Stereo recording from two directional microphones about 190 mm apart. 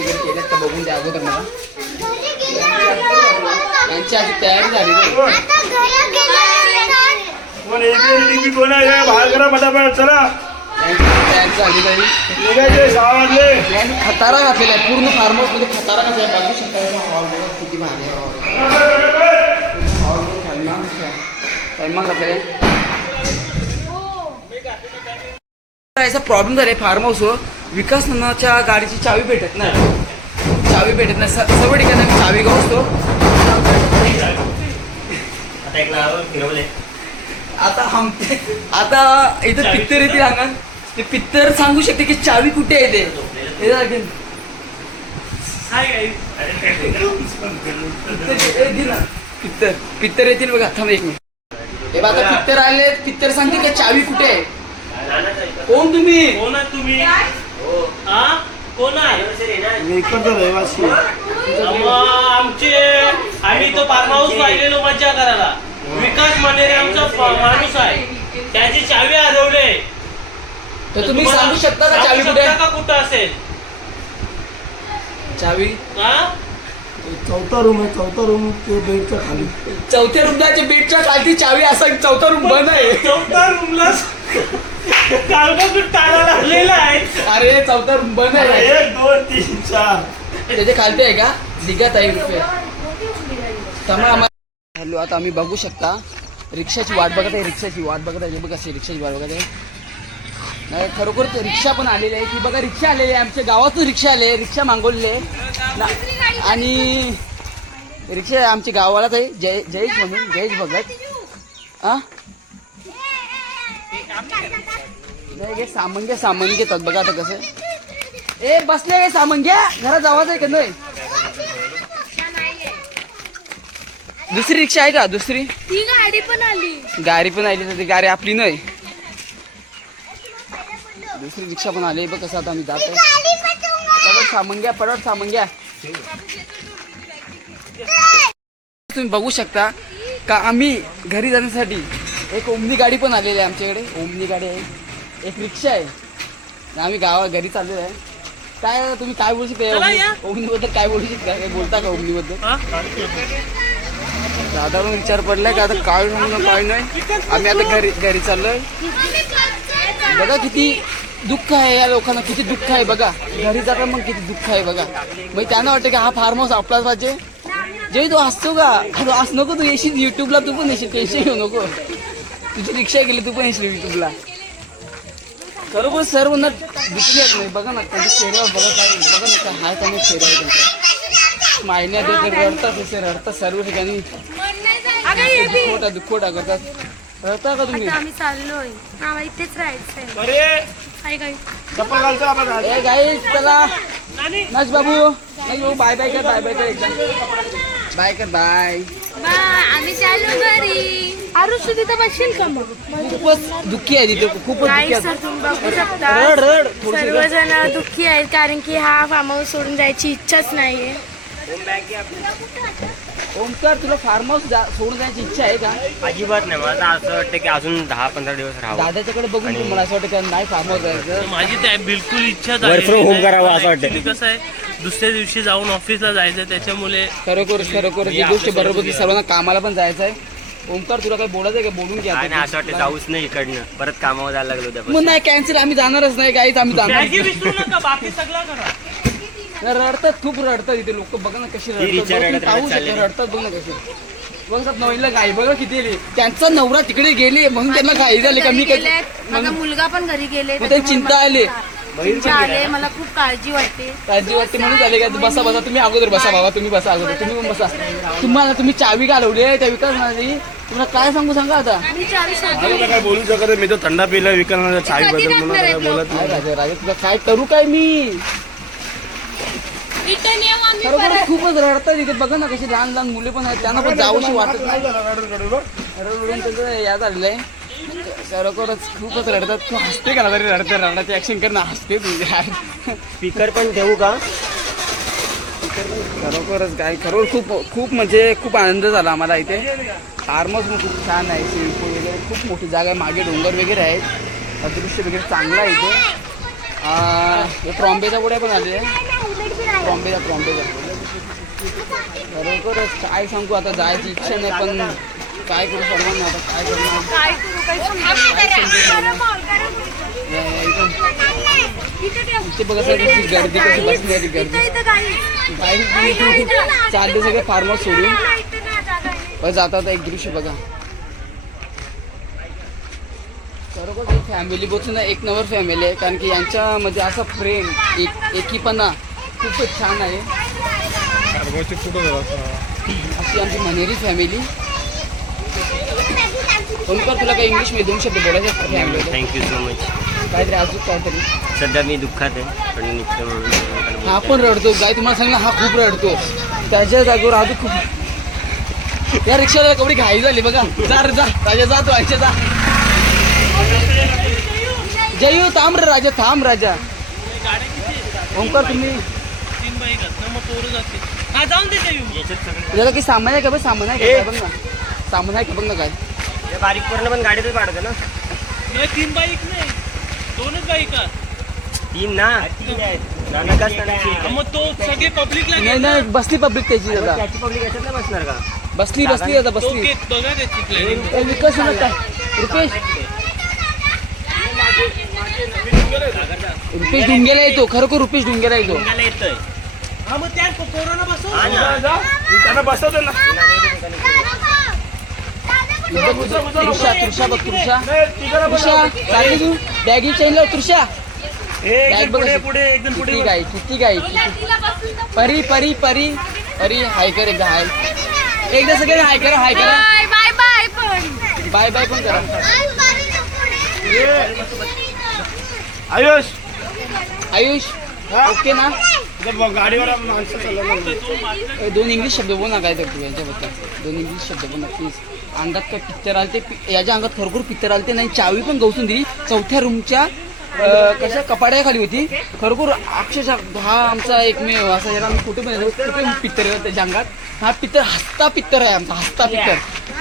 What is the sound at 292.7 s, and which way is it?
Speech, 20° right (ahead or behind).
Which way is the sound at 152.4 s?
10° left (ahead or behind).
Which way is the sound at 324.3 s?
30° right (ahead or behind).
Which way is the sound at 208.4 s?
20° left (ahead or behind).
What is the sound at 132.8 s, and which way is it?
A child's voice, 20° left (ahead or behind).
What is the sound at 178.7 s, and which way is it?
Speech, 35° left (ahead or behind).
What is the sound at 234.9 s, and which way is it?
Speech, 35° right (ahead or behind).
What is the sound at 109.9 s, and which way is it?
Speech, 45° right (ahead or behind).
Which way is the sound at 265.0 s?
45° left (ahead or behind).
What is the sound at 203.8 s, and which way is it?
Speech, 25° right (ahead or behind).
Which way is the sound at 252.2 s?
10° left (ahead or behind).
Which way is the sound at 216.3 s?
10° left (ahead or behind).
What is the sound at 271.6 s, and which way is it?
Speech, 30° right (ahead or behind).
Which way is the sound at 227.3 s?
35° right (ahead or behind).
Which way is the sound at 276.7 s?
30° right (ahead or behind).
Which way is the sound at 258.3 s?
25° right (ahead or behind).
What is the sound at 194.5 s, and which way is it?
A woman's voice, 25° right (ahead or behind).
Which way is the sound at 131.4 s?
20° right (ahead or behind).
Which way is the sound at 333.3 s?
25° right (ahead or behind).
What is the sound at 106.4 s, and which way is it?
A woman's voice, 25° right (ahead or behind).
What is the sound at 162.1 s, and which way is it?
Speech, 20° right (ahead or behind).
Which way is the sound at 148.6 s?
25° right (ahead or behind).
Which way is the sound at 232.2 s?
Centre (ahead or behind).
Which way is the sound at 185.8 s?
35° right (ahead or behind).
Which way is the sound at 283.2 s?
40° right (ahead or behind).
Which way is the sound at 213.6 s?
40° right (ahead or behind).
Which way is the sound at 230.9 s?
35° right (ahead or behind).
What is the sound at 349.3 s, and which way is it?
A man's voice, 20° right (ahead or behind).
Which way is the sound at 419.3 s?
70° left (ahead or behind).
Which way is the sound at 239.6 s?
30° right (ahead or behind).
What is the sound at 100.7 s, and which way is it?
A woman's voice, 25° right (ahead or behind).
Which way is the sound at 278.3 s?
25° right (ahead or behind).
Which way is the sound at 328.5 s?
25° right (ahead or behind).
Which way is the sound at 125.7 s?
50° left (ahead or behind).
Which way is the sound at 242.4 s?
40° right (ahead or behind).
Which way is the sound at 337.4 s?
30° right (ahead or behind).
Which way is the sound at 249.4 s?
5° left (ahead or behind).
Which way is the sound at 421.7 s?
35° right (ahead or behind).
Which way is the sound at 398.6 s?
25° right (ahead or behind).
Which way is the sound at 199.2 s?
20° left (ahead or behind).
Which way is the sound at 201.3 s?
30° left (ahead or behind).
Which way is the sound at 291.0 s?
30° right (ahead or behind).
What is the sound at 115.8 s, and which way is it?
Speech, 25° right (ahead or behind).